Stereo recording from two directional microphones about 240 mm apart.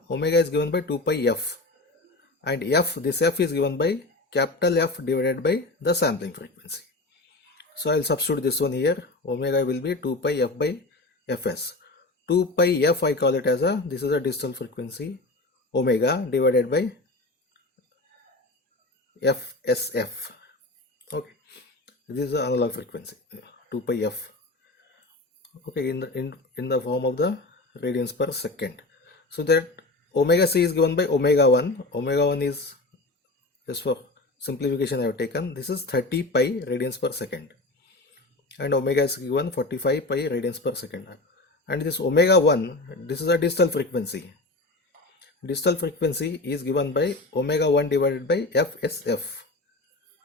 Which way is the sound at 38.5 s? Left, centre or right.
Left.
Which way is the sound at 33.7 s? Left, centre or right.
Left.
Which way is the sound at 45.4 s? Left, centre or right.
Left.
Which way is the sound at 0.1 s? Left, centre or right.
Left.